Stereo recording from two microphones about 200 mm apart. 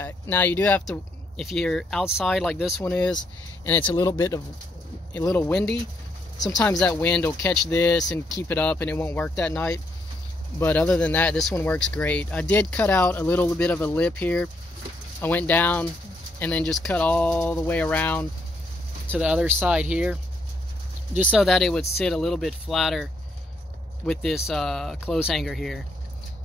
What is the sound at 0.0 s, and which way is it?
Speech, 10° left (ahead or behind).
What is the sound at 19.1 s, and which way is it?
Speech, 5° right (ahead or behind).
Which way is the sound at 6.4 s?
20° left (ahead or behind).